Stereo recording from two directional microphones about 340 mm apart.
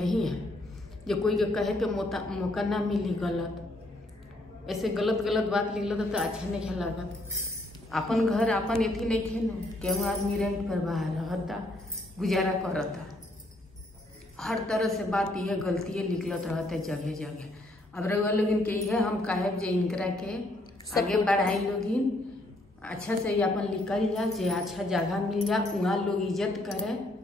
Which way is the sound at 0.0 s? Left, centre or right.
Centre.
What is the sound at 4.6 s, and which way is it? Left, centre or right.
A woman's voice, centre.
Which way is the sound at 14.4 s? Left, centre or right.
Centre.